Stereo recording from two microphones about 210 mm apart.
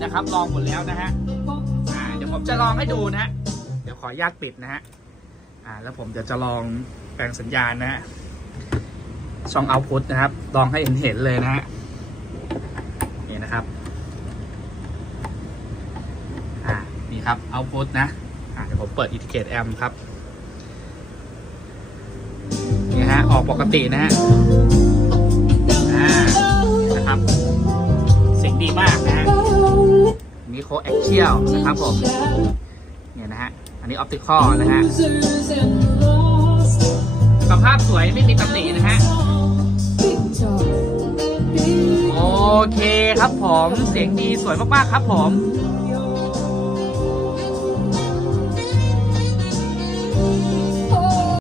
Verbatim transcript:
นะครับลองหมดแล้วนะฮะอ่าเดี๋ยวผมจะลองให้ดูนะฮะเดี๋ยวขออนุญาตปิดนะฮะอ่าแล้วผมเดี๋ยวจะลองแปลงสัญญาณนะฮะช่องเอาท์พุตนะครับลองให้เห็นเห็นเลยนะฮะนี่นะครับอ่านี่ครับเอาท์พุตนะอ่าเดี๋ยวผมเปิด Indicate Amp ครับนี่ฮะออกปกตินะฮะอ่านะครับเสียงดีมากนะฮะมีโคแอคเชียลนะครับผมเนี่ยนะฮะอันนี้ออปติคอลนะฮะสภาพสวยไม่มีตำหนินะฮะโอเคครับผมเสียงดีสวยมากๆครับผม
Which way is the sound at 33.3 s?
10° left (ahead or behind).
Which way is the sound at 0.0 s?
Centre (ahead or behind).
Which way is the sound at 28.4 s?
5° right (ahead or behind).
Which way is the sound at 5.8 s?
10° left (ahead or behind).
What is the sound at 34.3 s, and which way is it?
Speech, 5° left (ahead or behind).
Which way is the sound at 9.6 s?
10° right (ahead or behind).